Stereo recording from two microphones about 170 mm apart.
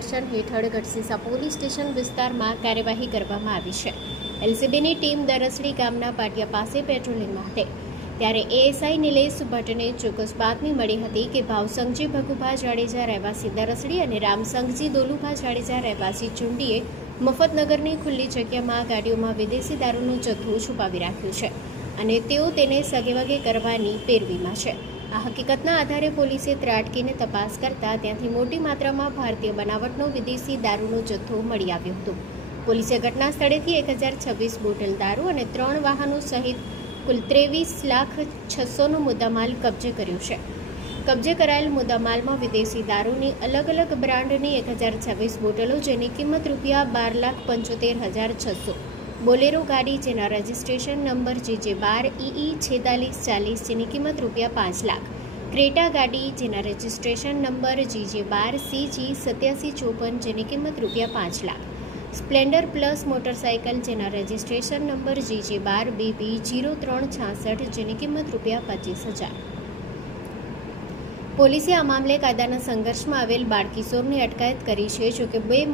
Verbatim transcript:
હેઠળ Gadhsisa police station વિસ્તારમાં કાર્યવાહી કરવામાં આવી છે. એલસીબીની ટીમ દરસડી ગામના પાટિયા પાસે પેટ્રોલિંગમાં હતી ત્યારે એએસઆઈ નિલેશ ભટ્ટને ચોક્કસ બાતમી મળી હતી કે ભાવસંગજી ભગુભા જાડેજા રહેવાસી દરસડી અને રામસંગજી દોલુભા જાડેજા રહેવાસી ચુંડીએ મફતનગરની ખુલ્લી જગ્યામાં ગાડીઓમાં વિદેશી દારૂનો જથ્થો છુપાવી રાખ્યો છે અને તેઓ તેને સગેવગે કરવાની પેરવીમાં છે. આ હકીકતના આધારે પોલીસે ત્રાટકીને તપાસ કરતા ત્યાંથી મોટી માત્રામાં ભારતીય બનાવટનો વિદેશી દારૂનો જથ્થો મળી આવ્યો હતો. પોલીસે ઘટના સ્થળેથી એક હજાર છવ્વીસ બોટલ દારૂ અને ત્રણ વાહનો સહિત કુલ ત્રેવીસ લાખ છસોનો મુદ્દામાલ કબજે કર્યો છે. કબજે કરાયેલ મુદ્દામાલમાં વિદેશી દારૂની અલગ અલગ બ્રાન્ડની એક હજાર છવ્વીસ બોટલો જેની કિંમત રૂપિયા બાર લાખ પંચોતેર હજાર છસો, બોલેરો ગાડી જેના રજિસ્ટ્રેશન નંબર જે જે બાર ઈ છેતાલીસ ચાલીસ જેની કિંમત રૂપિયા પાંચ લાખ, ક્રેટા ગાડી જેના રજિસ્ટ્રેશન નંબર જે જે બાર સી જી સત્યાસી ચોપન જેની કિંમત રૂપિયા પાંચ લાખ, સ્પ્લેન્ડર પ્લસ મોટરસાઇકલ જેના રજિસ્ટ્રેશન નંબર જે જે બાર બીબી જીરો ત્રણ છાસઠ જેની કિંમત રૂપિયા પચીસ હજાર. પોલીસે આ મામલે કાયદાના સંઘર્ષમાં આવેલ બાળ કિશોરની અટકાયત કરી છે. જોકે બે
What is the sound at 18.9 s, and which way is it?
A woman's voice, 40° right (ahead or behind).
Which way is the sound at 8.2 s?
40° right (ahead or behind).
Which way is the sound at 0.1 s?
25° right (ahead or behind).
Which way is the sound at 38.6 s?
40° right (ahead or behind).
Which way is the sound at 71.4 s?
45° right (ahead or behind).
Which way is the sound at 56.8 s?
40° right (ahead or behind).